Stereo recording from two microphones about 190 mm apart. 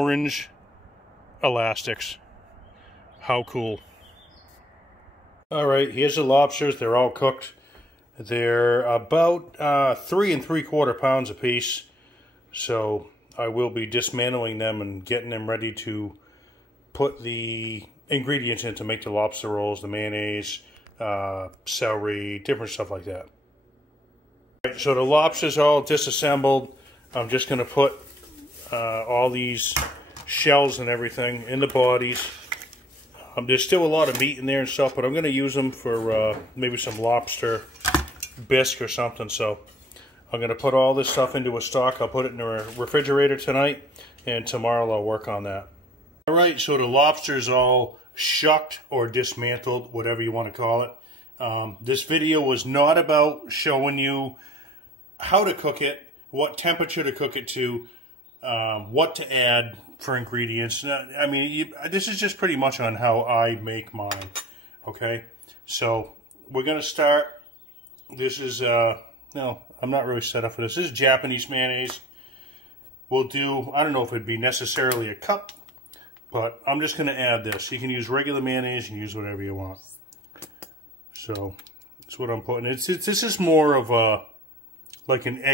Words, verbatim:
Orange elastics. How cool. Alright, here's the lobsters. They're all cooked. They're about uh, three and three quarter pounds a piece. So I will be dismantling them and getting them ready to put the ingredients in to make the lobster rolls, the mayonnaise, uh, celery, different stuff like that. Right, so the lobsters are all disassembled. I'm just going to put uh, all these shells and everything in the bodies. Um, there's still a lot of meat in there and stuff, but I'm going to use them for uh, maybe some lobster bisque or something. So I'm going to put all this stuff into a stock. I'll put it in the refrigerator tonight, and tomorrow I'll work on that. All right, so the lobster's all shucked or dismantled, whatever you want to call it. Um, this video was not about showing you how to cook it, what temperature to cook it to, um, what to add for ingredients. I mean, you, this is just pretty much on how I make mine, okay? So we're going to start. This is, uh, no, I'm not really set up for this. This is Japanese mayonnaise. We'll do, I don't know if it'd be necessarily a cup, but I'm just going to add this. You can use regular mayonnaise and use whatever you want. So that's what I'm putting. It's, it's this is more of a like an egg.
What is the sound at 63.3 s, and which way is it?
Speech, 25° right (ahead or behind).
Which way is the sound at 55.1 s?
30° right (ahead or behind).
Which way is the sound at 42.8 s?
5° left (ahead or behind).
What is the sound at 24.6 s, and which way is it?
Speech, 5° left (ahead or behind).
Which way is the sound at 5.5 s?
10° left (ahead or behind).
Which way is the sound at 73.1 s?
25° right (ahead or behind).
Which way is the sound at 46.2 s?
25° right (ahead or behind).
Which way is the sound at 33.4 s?
10° left (ahead or behind).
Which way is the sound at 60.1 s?
20° right (ahead or behind).